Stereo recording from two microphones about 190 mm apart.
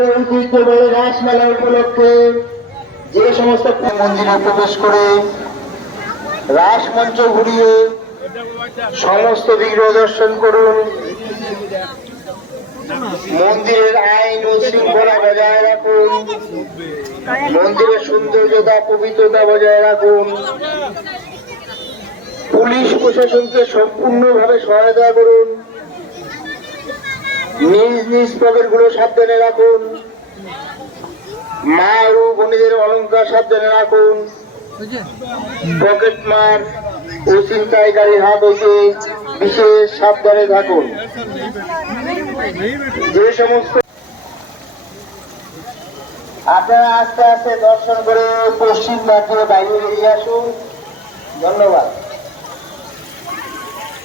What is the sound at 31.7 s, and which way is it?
A man's voice, 80° right.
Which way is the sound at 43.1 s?
55° left (ahead or behind).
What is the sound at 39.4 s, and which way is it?
Speech, 15° left (ahead or behind).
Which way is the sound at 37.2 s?
90° right.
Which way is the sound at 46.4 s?
15° left (ahead or behind).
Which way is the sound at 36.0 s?
80° right.